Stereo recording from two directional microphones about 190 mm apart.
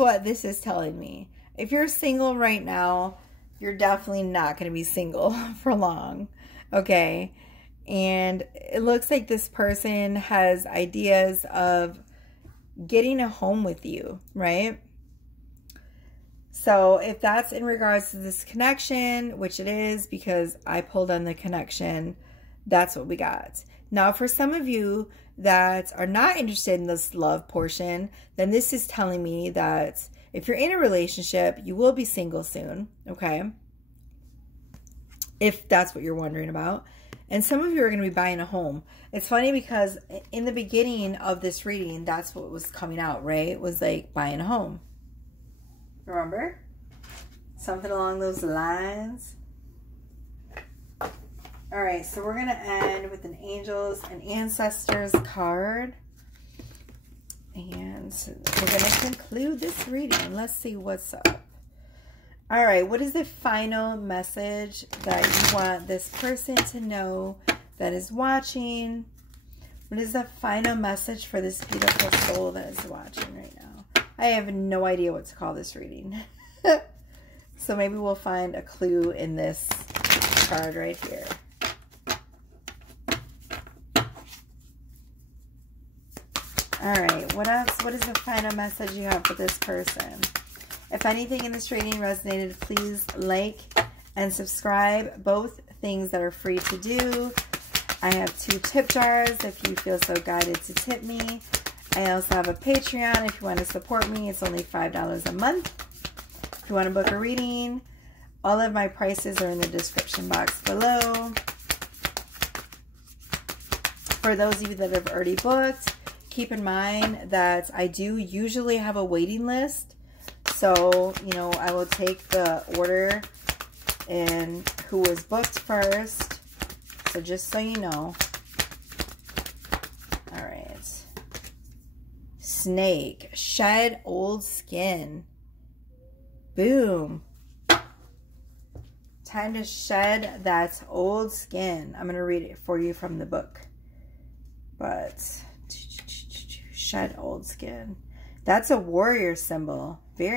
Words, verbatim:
what this is telling me. If you're single right now, you're definitely not going to be single for long, okay? And it looks like this person has ideas of getting a home with you, right? So if that's in regards to this connection, which it is because I pulled on the connection, that's what we got. Now, for some of you that are not interested in this love portion, then this is telling me that if you're in a relationship, you will be single soon, okay? If that's what you're wondering about. And some of you are going to be buying a home. It's funny because in the beginning of this reading, that's what was coming out, right? It was like buying a home. Remember? Something along those lines. All right, so we're going to end with an Angels and Ancestors card. And we're going to conclude this reading. Let's see what's up. All right, what is the final message that you want this person to know that is watching? What is the final message for this beautiful soul that is watching right now? I have no idea what to call this reading. So maybe we'll find a clue in this card right here. All right, what else? What is the final message you have for this person? If anything in this reading resonated, please like and subscribe. Both things that are free to do. I have two tip jars if you feel so guided to tip me. I also have a Patreon if you want to support me. It's only five dollars a month. If you want to book a reading, all of my prices are in the description box below. For those of you that have already booked, keep in mind that I do usually have a waiting list. So, you know, I will take the order and who was booked first. So just so you know. All right. Snake. Shed old skin. Boom. Time to shed that old skin. I'm going to read it for you from the book. But shed old skin. That's a warrior symbol. Very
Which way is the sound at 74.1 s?
25° left (ahead or behind).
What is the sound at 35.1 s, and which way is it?
A woman's voice, 30° left (ahead or behind).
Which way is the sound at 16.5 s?
20° left (ahead or behind).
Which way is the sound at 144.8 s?
15° left (ahead or behind).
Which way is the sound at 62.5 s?
20° left (ahead or behind).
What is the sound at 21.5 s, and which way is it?
A woman's voice, 30° left (ahead or behind).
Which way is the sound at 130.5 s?
20° left (ahead or behind).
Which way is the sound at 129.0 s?
20° right (ahead or behind).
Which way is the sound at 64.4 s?
25° left (ahead or behind).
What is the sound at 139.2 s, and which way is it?
Speech, 20° left (ahead or behind).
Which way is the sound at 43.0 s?
25° left (ahead or behind).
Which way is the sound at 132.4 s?
20° left (ahead or behind).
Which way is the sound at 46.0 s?
5° left (ahead or behind).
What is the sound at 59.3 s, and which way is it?
Chopping, 25° left (ahead or behind).